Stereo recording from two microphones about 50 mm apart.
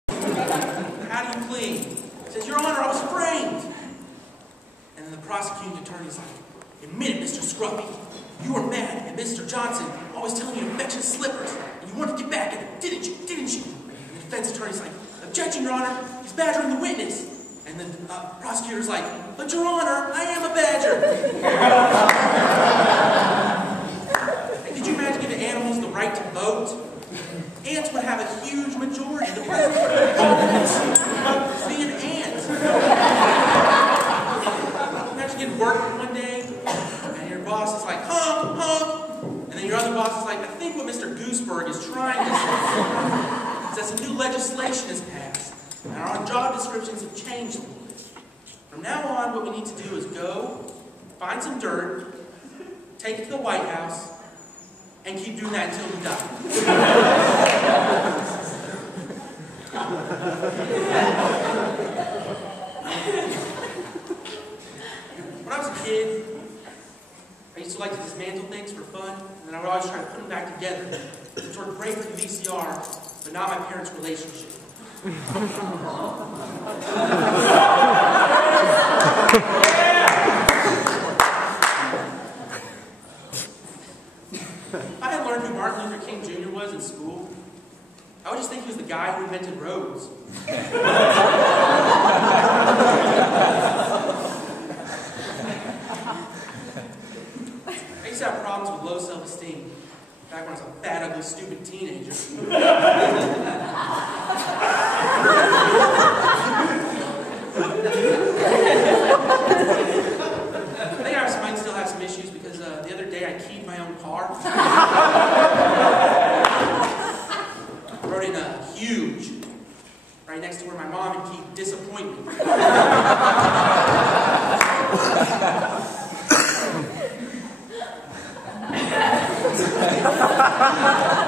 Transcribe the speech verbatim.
How do you plead? He says, Your Honor, I was framed. And then the prosecuting attorney is like, admit it, Mister Scruffy. You were mad at Mister Johnson always telling you to fetch his slippers. And you wanted to get back at him, didn't you? Didn't you? And the defense attorney's like, objection, Your Honor. He's badgering the witness. And the uh, prosecutor's like, but Your Honor, I am a badger. And could you imagine giving animals the right to vote? Ants would have a huge majority. The president would have confidence being an ant. Imagine getting work one day, and your boss is like, honk, honk. And then your other boss is like, I think what Mister Gooseberg is trying to say is that some new legislation is passed. And our job descriptions have changed a little bit. From now on, what we need to do is go, find some dirt, take it to the White House, and keep doing that until we die. When I was a kid, I used to like to dismantle things for fun, and then I would always try to put them back together. Which were great for the V C R, but not my parents' relationship. If I had learned who Martin Luther King Junior was in school, I would just think he was the guy who invented roads. I used to have problems with low self-esteem back when I was a fat, ugly, stupid teenager. I think I might still have some issues because uh, the other day I keyed my own car. I wrote in a huge, right next to where my mom had keyed disappointment.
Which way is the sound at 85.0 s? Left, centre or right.
Centre.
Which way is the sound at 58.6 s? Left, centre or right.
Centre.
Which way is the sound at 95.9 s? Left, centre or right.
Right.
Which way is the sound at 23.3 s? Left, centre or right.
Centre.